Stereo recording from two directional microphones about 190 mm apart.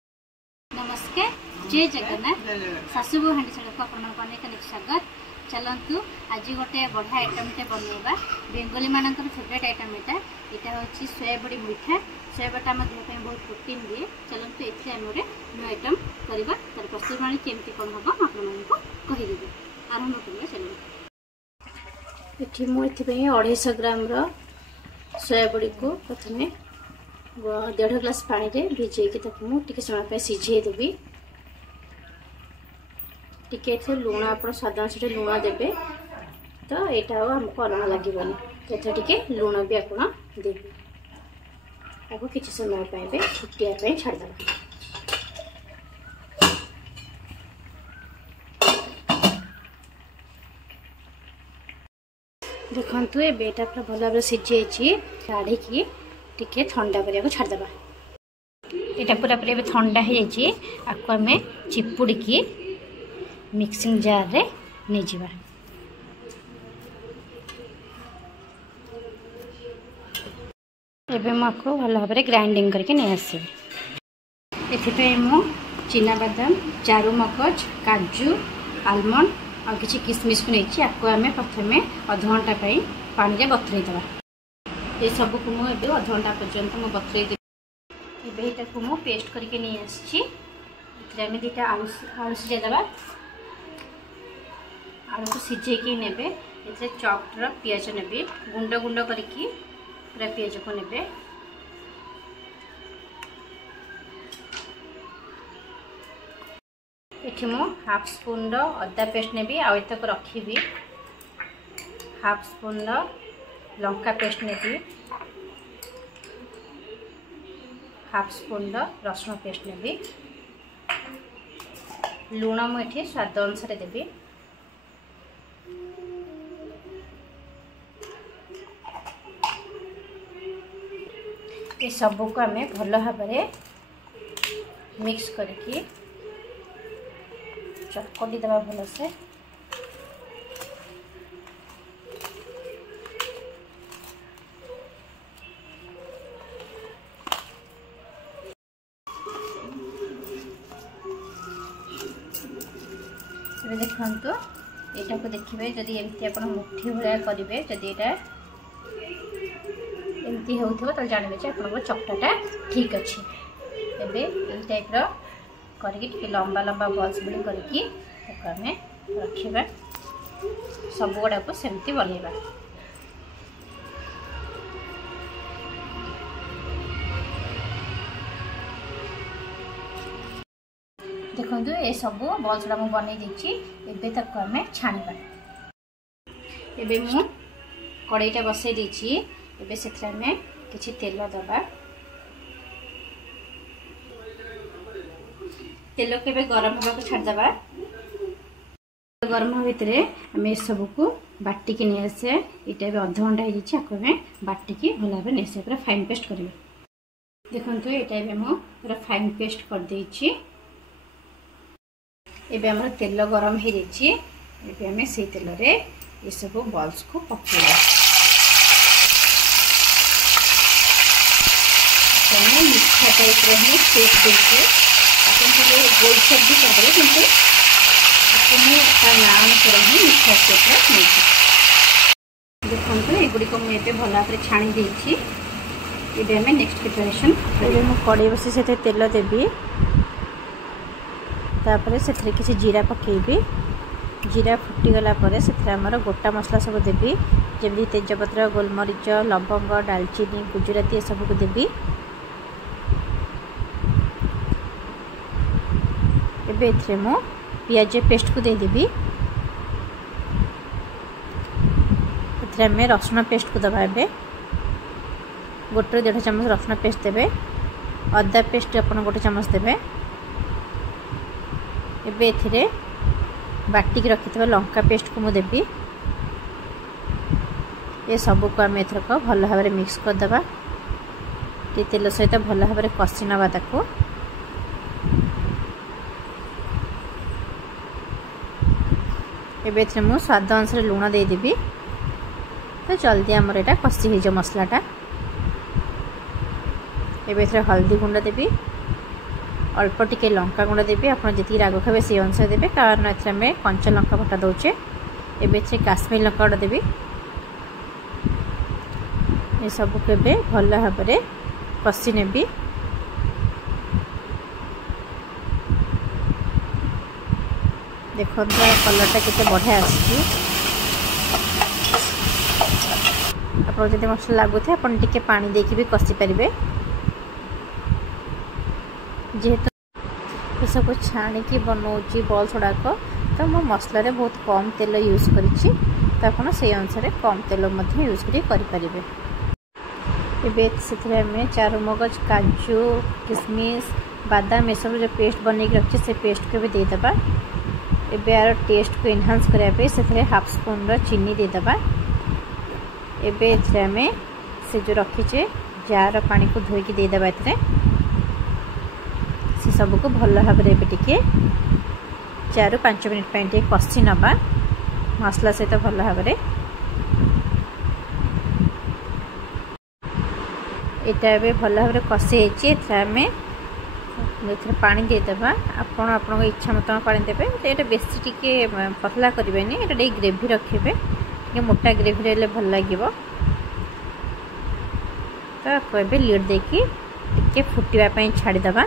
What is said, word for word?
नमस्कार, जय जगन्नाथ। शाशुबो हांडीशाल को आपको अनेक अनेक स्वागत। चलतु आज गोटे बढ़िया आइटमटे बनइबा। बेंगली मानकर फेवरेट आइटम एटा एटा होची सोयाबड़ी मिठा। सोयाबटा हम देह बहुत प्रोटीन दिए। चलतु एथे हमरे न्यू आइटम करबा। तार प्रस्तुत माने केमती कोन होबा आपन मानको कहि देबे। आरंभ करबा। चलो एठी मो एथि पे दो सौ पचास ग्राम रो सोयाबड़ी को प्रथमे डेढ़ ग्लास पानी रे भिजे के तक मु टिके समय पे सिझे देबी। टिके से लूण आप स्वाद अनुसार लूण देबे तो एटा हमको अलग लागबनी। तो टिके लूण भी आप देबे। आपको किसी समय पे फुटिया पे छाड़ देबा। देखंतु ए बेटा पूरा भल भाव सिझे छी। काढ़ी की टिके ठंडा करिया को छाड़ देबा। एटा पूरा पूरा ठंडा हो जाइए। आपको आम चिपुड़ी की मिक्सिंग जार रे नहीं जीवा। एबे मको भल भाव में ग्राइंडिंग करके नहीं आसे। एथिपे मु चीना बादाम, चारू मगज, काजू, आलमंड और किसी किसमिश को नहीं। आपको आम प्रथमे अध घंटा पानी रे बतुरई देबा। ये सब को मुझे अध घंटा पर्यंत मुझे बतुरई देबी। एटा को मु पेस्ट करके नहीं आसी। आम दुटा आलू आलू सिझा देबा। आलू को सिझेकी नेबे। एथे चॉप्ड पियाज नेबे। गुंड गुंड करके पूरा पियाज को नेबे। एठी मु हाफ स्पून अदा पेस्ट नेबी। आ एतक रखिबी। हाफ स्पून लंका पेस्ट नेबी। हाफ स्पून रसुण पेस्ट नेबी। लूण मुझे स्वाद अनुसार देबी। ये सब को आम भल भाव मिक्स करके चटकटी देवा भल से। देखु यहाँ को देखिए जदि एमती आप मुठी भाया करेंगे। जदि यहाँ एमती हो तो जानवे आप चकटाटा ठीक अच्छे। एबे यही टाइप करके लंबा लंबा बल्स भी करके रखा। सब गुड़ा को सेमती बनइबा। देखो ये सब बल्स गुड़ा बनई देछि। एबे तक आम छाणीबा। एबे मु कड़ाईटा बसई देछि। एबे सेथरे आम किछि तेल दबा। तेल के गरम होगा को छाड़ दबा। गरम भितर आम सब को बाटिकी नहीं आसे। ये अध घंटा हो बाटिकी भल भाव नहीं आसे। पूरा फाइन पेस्ट करेंगे। देखंतु एटा एबे मो पूरा फाइन पेस्ट कर देछि। एबे हमर तेल गरम हे जेछि। एबे हमें से तेल रे ये सब बॉल्स को पकेबा। तने मिठा टाइप रे हम शेप देके अपन के गोल शेप भी कर देबे किंतु अपने का नाम कर ही मिठा शेप रे नहीं। देखंतु एगुडी को मैं एते भला पर छाणी देछि। एबे हमें नेक्स्ट प्रिपरेशन एबे मो कड़े बसे से तेल देबी। तापर से किसी जीरा पकेबी। जीरा फुटी गला परे से हमर गोटा मसला सब देबी जेमि तेजपत्र गोलमरिच लवंग दालचीनी गुजराती ए सब को देबी। एबे एथरे मो प्याज पेस्ट को दे देबी। एथरे में रसुन पेस्ट को दबा। एबे गोटे डेढ़ चम्मच रसुन पेस्ट देबे। अदा पेस्ट अपन गोटे चम्मच देबे। एबे एथिरे बाटी के रखितबा लंका पेस्ट को मु देबी। ए सब को हम एथर को भल भाव में मिक्स कर दबा। कि तेल सहित भल भाव में कसी नबा ताको। एबे एथरे मु स्वाद अनुसार लूण दे देबी। तो जल्दी हमर एटा कसी हे जो मसलाटा। एबे एथरे हल्दी गुंड देबी। अल्प टिके लंका गुंड देबी। आपन जति राग खाबे से अनुसार देबे कारण एथरे में कंचा लंका बटा दउचे। एबे एथरे काश्मीर लंका गुंड देबी। ए सब केबे भल भाव में कसी नेबी। देखो कलरटा केते बढ़िया आसी। आप जब मसला लगुथे अपन टिके पानी देके भी कसी पारिबे। जेहेतु सब छाणी की बनाऊँगी बॉल्स गुड़ाक तो मो मसला रे बहुत कम तेल यूज करिछि। तो आपन से अनुसार कम तेल मध्य यूज करि परिबे। एबे सेथरे में चारू मगज काजू किशमिश बादाम ये सब जो पेस्ट बनै के रखछि से पेस्ट को भी दे दबा। एबे यार टेस्ट को एनहांस करिया पे सेथरे हाफ स्पून रो चीनी दे दबा। एबे एथरे में से जो रखिछे जार पानी को धोई के दे दबा। एथरे से सब को भल भाव में टिके चार पांच मिनट पे कसी नबा मसला सहित भल भाव में। यहाँ भल भाव में कसी में पानी देदेबा। आपण आपण इच्छा मत पानी देवे। ये बेसी टिके पतला करेंगे। ये ग्रेवी रखिए कि मोटा ग्रेवी रही भल लगे। तो लिड देकी टिके फुटवाई छाड़ीदबा।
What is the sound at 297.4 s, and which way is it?
Speech, 15° right (ahead or behind).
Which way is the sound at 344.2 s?
10° right (ahead or behind).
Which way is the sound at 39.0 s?
15° left (ahead or behind).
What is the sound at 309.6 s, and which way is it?
Speech, 15° right (ahead or behind).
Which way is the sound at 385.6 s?
10° right (ahead or behind).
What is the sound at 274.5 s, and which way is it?
Speech, 15° right (ahead or behind).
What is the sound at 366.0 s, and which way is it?
Speech, 10° right (ahead or behind).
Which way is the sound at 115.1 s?
30° left (ahead or behind).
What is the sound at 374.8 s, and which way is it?
Speech, 10° right (ahead or behind).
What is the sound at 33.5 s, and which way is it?
Speech, 15° left (ahead or behind).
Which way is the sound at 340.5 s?
15° right (ahead or behind).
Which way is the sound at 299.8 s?
15° right (ahead or behind).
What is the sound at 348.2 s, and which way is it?
Speech, 10° right (ahead or behind).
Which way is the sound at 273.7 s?
15° right (ahead or behind).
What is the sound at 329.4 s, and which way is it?
Speech, 15° right (ahead or behind).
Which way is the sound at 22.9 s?
15° left (ahead or behind).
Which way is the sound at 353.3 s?
10° right (ahead or behind).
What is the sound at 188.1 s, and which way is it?
Speech, 25° right (ahead or behind).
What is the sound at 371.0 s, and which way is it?
Speech, 10° right (ahead or behind).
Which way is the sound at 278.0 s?
15° right (ahead or behind).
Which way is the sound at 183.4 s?
15° left (ahead or behind).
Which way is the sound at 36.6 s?
20° left (ahead or behind).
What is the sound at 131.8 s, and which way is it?
A woman's voice, 5° right (ahead or behind).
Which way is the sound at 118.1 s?
Centre (ahead or behind).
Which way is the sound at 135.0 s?
10° right (ahead or behind).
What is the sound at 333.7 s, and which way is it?
Speech, 15° right (ahead or behind).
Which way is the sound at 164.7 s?
10° left (ahead or behind).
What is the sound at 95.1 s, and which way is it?
A woman's voice, 5° left (ahead or behind).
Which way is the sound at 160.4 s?
10° left (ahead or behind).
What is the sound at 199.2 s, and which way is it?
Speech, 20° right (ahead or behind).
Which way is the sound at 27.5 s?
15° left (ahead or behind).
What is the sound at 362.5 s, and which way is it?
Speech, 10° right (ahead or behind).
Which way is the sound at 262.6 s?
15° right (ahead or behind).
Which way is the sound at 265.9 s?
15° right (ahead or behind).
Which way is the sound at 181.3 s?
20° left (ahead or behind).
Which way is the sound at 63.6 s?
35° left (ahead or behind).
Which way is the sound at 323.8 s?
15° right (ahead or behind).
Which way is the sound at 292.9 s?
15° right (ahead or behind).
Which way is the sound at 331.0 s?
15° right (ahead or behind).